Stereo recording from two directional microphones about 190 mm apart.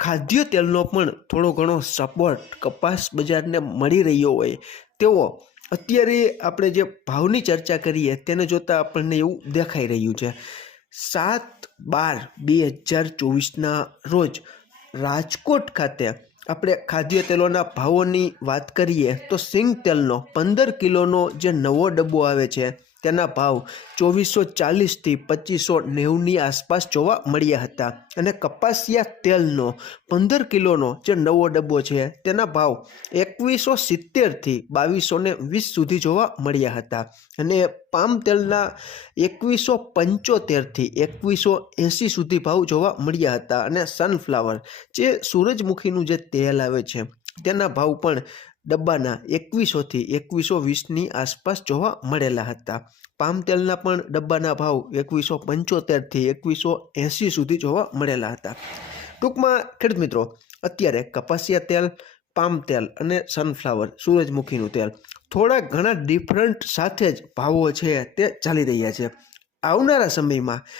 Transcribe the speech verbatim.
ખાદ્ય તેલનો પણ થોડો ઘણો સપોર્ટ કપાસ બજારને મળી રહ્યો હોય તેવો અત્યારે આપણે જે ભાવની ચર્ચા કરીએ તેને જોતાં આપણને એવું દેખાઈ રહ્યું છે. સાત બાર બે હજાર ચોવીસના રોજ રાજકોટ ખાતે આપણે ખાદ્ય તેલોના ભાવોની વાત કરીએ તો સિંગ તેલનો પંદર કિલોનો જે નવો ડબ્બો આવે છે તેના ભાવ ચોવીસો ચાલીસથી પચીસો નેવુંની આસપાસ જોવા મળ્યા હતા અને કપાસિયા તેલનો પંદર કિલોનો જે નવો ડબ્બો છે તેના ભાવ એકવીસો સિત્તેરથી બાવીસો ને વીસ સુધી જોવા મળ્યા હતા અને પામ તેલના એકવીસો પંચોતેરથી એકવીસો એંસી સુધી ભાવ જોવા મળ્યા હતા અને સનફ્લાવર જે સૂરજમુખીનું જે તેલ આવે છે તેના ભાવ પણ ડબ્બાના એકવીસોથી એકવીસો વીસની આસપાસ જોવા મળેલા હતા. પામ તેલના પણ ડબ્બાના ભાવ એકવીસો પંચોતેરથી એકવીસો એંસી સુધી જોવા મળેલા હતા. ટૂંકમાં ખેડૂત મિત્રો, અત્યારે કપાસિયા તેલ, પામ તેલ અને સનફ્લાવર સૂરજમુખીનું તેલ થોડા ઘણા ડિફરન્ટ સાથે જ ભાવો છે તે ચાલી રહ્યા છે. આવનારા સમયમાં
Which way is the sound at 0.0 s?
40° left (ahead or behind).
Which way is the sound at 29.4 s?
25° left (ahead or behind).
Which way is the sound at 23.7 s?
25° left (ahead or behind).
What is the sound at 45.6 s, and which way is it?
Speech, 25° left (ahead or behind).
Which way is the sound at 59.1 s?
35° left (ahead or behind).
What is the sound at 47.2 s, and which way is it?
A man's voice, 30° left (ahead or behind).